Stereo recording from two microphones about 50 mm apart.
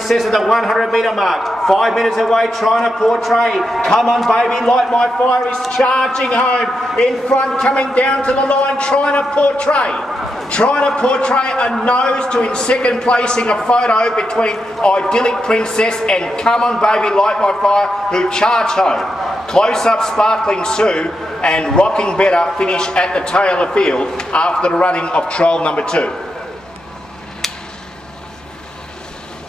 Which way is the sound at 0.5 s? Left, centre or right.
Centre.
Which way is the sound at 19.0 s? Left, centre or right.
Centre.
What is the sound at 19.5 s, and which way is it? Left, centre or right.
A woman's voice, centre.